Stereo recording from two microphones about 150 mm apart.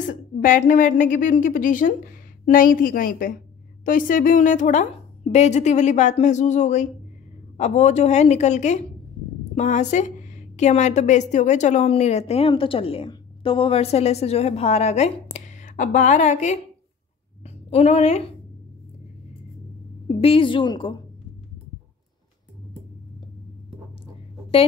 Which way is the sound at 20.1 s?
40° left (ahead or behind).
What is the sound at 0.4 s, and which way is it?
A woman's voice, 55° left (ahead or behind).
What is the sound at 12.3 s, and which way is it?
A woman's voice, 35° left (ahead or behind).